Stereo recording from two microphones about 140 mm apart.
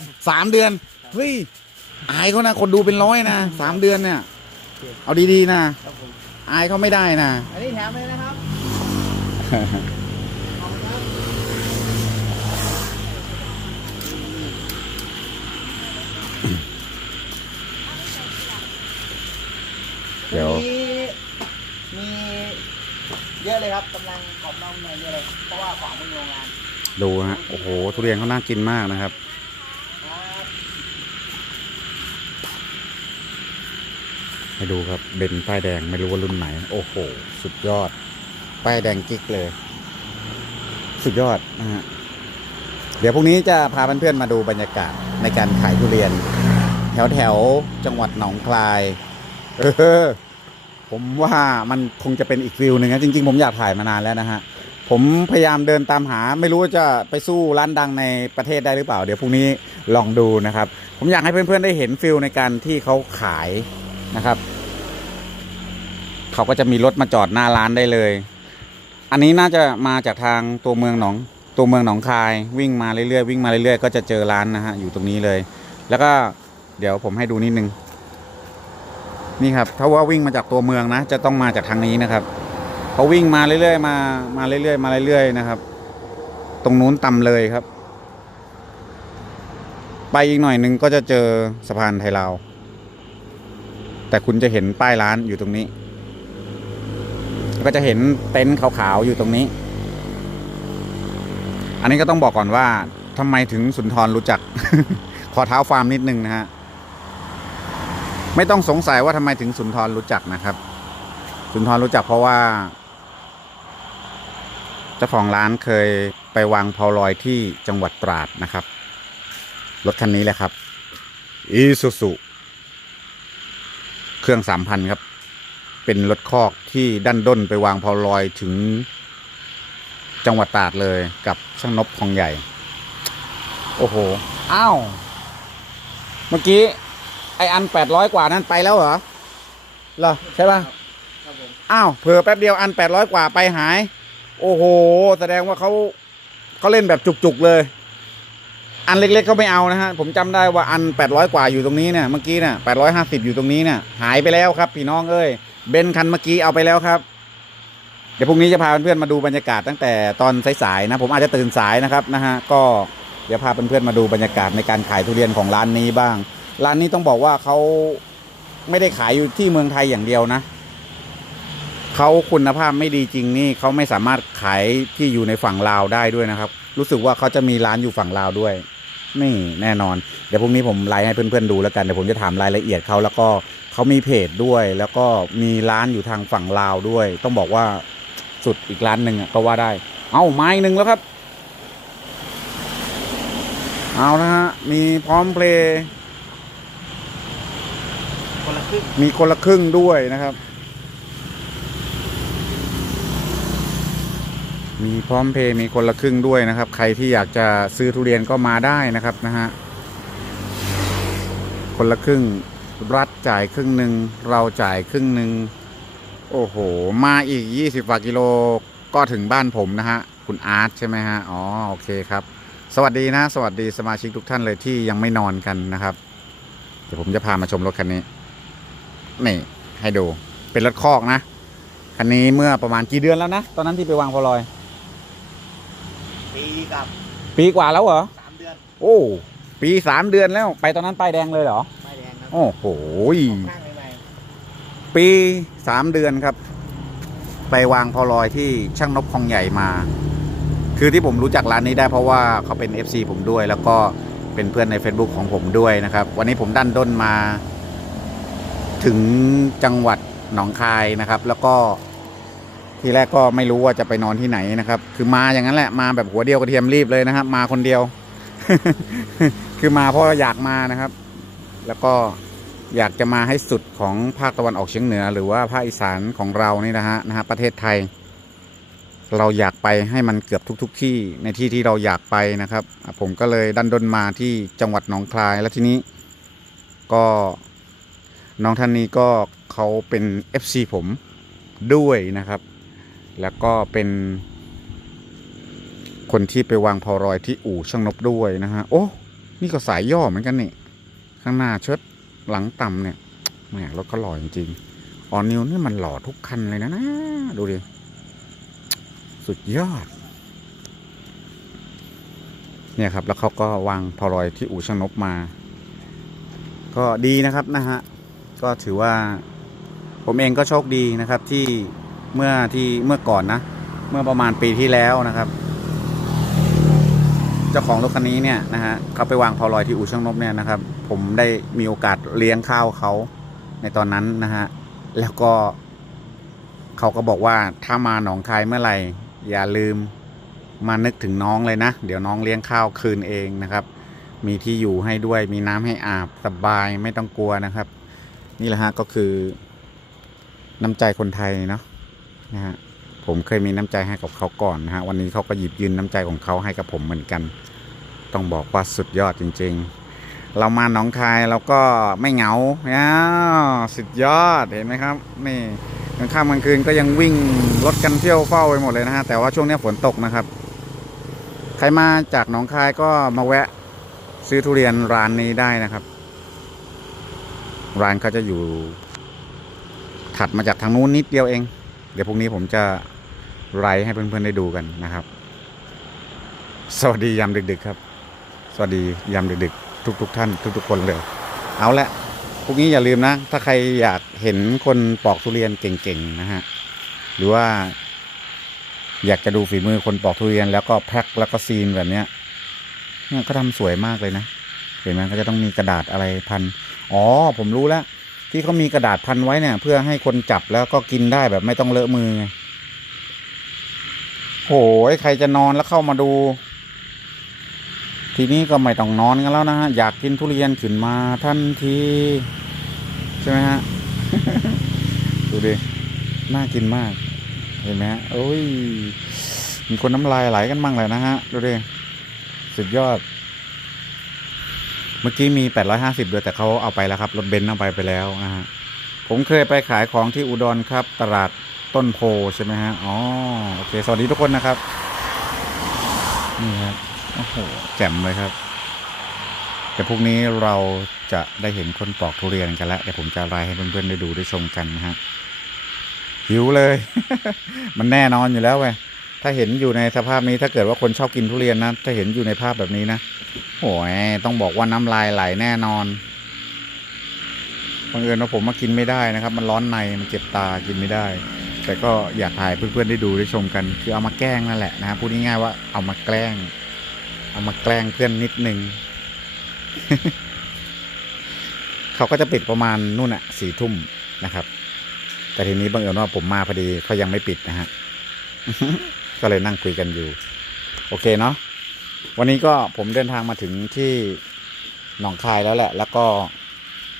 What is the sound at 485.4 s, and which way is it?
Speech, 15° left (ahead or behind).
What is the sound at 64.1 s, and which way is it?
Speech, 10° left (ahead or behind).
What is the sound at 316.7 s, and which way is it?
Speech, 20° left (ahead or behind).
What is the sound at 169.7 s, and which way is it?
Speech, 20° left (ahead or behind).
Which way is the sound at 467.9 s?
5° left (ahead or behind).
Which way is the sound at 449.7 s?
5° left (ahead or behind).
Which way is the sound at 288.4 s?
10° right (ahead or behind).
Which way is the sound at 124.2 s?
5° left (ahead or behind).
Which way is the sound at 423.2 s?
15° left (ahead or behind).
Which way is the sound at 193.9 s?
20° left (ahead or behind).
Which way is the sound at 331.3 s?
15° left (ahead or behind).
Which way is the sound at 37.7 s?
30° left (ahead or behind).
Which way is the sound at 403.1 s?
10° left (ahead or behind).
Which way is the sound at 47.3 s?
35° left (ahead or behind).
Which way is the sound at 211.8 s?
15° left (ahead or behind).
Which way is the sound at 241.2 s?
20° right (ahead or behind).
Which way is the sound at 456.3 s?
Centre (ahead or behind).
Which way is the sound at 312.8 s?
10° left (ahead or behind).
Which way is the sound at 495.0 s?
30° left (ahead or behind).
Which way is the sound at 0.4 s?
50° left (ahead or behind).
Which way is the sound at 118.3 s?
10° left (ahead or behind).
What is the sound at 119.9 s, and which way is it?
Speech, 25° left (ahead or behind).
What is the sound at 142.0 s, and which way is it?
Speech, 10° left (ahead or behind).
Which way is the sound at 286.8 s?
Centre (ahead or behind).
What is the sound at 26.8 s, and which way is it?
Speech, 20° left (ahead or behind).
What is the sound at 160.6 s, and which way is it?
Speech, 15° left (ahead or behind).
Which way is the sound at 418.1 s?
15° left (ahead or behind).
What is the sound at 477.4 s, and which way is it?
Speech, 5° left (ahead or behind).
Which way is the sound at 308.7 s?
15° left (ahead or behind).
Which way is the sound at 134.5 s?
5° left (ahead or behind).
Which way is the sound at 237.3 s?
5° right (ahead or behind).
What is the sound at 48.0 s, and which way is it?
Speech, 30° left (ahead or behind).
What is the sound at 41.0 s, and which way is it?
Speech, 25° left (ahead or behind).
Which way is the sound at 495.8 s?
20° left (ahead or behind).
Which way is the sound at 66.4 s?
5° left (ahead or behind).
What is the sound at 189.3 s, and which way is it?
Speech, 10° left (ahead or behind).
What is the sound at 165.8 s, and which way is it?
Speech, 25° left (ahead or behind).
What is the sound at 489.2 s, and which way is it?
Speech, 5° left (ahead or behind).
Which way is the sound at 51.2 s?
20° left (ahead or behind).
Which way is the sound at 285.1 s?
5° right (ahead or behind).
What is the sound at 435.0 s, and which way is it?
Speech, 10° left (ahead or behind).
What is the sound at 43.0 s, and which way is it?
Speech, 25° left (ahead or behind).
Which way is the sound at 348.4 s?
30° left (ahead or behind).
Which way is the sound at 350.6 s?
30° left (ahead or behind).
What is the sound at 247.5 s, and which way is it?
Speech, 20° left (ahead or behind).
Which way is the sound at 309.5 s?
15° left (ahead or behind).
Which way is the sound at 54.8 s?
35° left (ahead or behind).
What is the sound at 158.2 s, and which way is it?
A man's voice, 5° left (ahead or behind).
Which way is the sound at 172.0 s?
10° left (ahead or behind).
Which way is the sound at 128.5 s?
20° left (ahead or behind).